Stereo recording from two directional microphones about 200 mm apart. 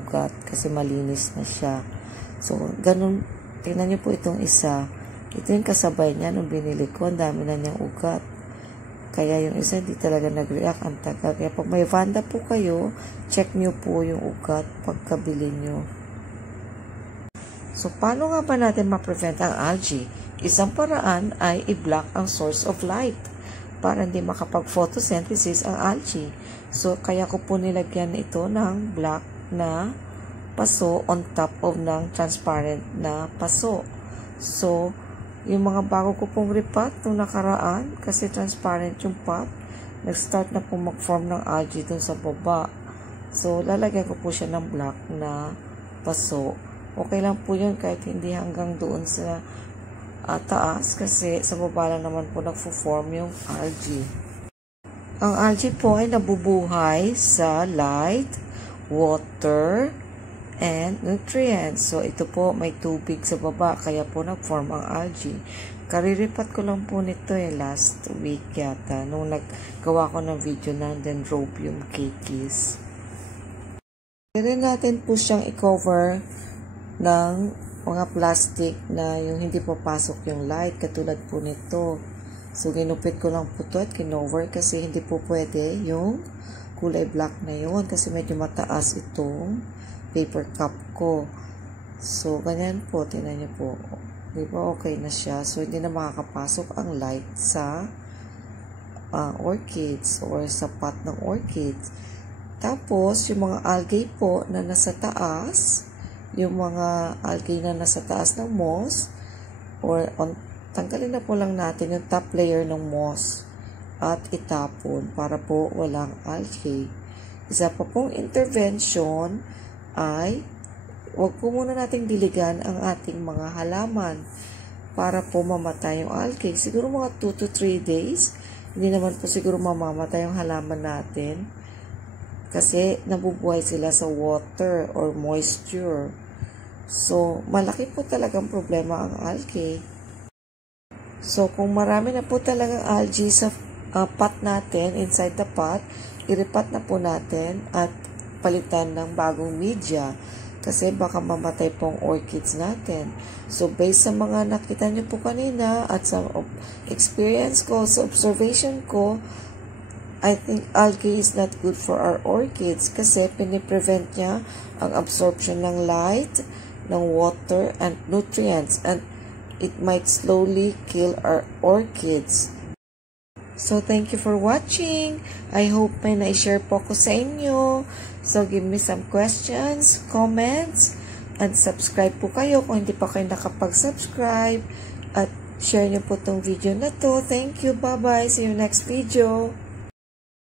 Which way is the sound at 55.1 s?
10° right (ahead or behind).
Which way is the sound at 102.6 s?
15° right (ahead or behind).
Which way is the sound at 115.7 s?
10° right (ahead or behind).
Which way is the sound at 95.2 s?
15° right (ahead or behind).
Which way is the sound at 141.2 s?
15° right (ahead or behind).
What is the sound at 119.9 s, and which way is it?
Speech, 10° right (ahead or behind).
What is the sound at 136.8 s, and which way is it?
Speech, 10° right (ahead or behind).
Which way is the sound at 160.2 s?
15° right (ahead or behind).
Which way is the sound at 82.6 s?
15° right (ahead or behind).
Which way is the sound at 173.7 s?
10° right (ahead or behind).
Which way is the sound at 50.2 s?
10° right (ahead or behind).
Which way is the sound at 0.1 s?
10° right (ahead or behind).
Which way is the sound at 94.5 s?
20° right (ahead or behind).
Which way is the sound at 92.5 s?
15° right (ahead or behind).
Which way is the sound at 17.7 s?
10° right (ahead or behind).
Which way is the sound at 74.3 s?
20° right (ahead or behind).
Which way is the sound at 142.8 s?
15° right (ahead or behind).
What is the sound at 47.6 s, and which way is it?
Speech, 10° right (ahead or behind).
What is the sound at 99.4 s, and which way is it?
Speech, 15° right (ahead or behind).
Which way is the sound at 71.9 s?
10° right (ahead or behind).